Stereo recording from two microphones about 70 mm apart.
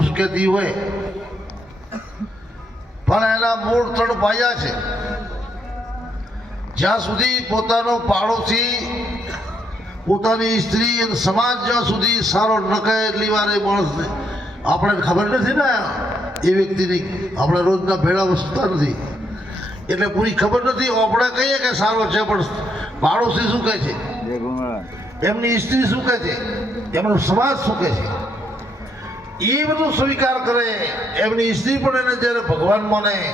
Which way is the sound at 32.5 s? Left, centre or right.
Right.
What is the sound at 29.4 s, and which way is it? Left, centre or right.
A man's voice, right.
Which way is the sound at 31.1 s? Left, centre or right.
Centre.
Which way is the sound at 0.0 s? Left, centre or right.
Centre.